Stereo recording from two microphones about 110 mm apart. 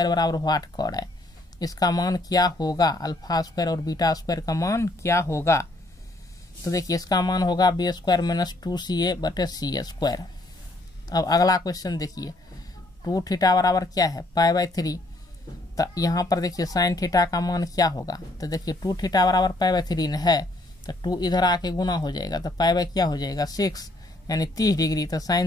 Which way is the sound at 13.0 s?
35° left (ahead or behind).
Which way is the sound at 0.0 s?
40° left (ahead or behind).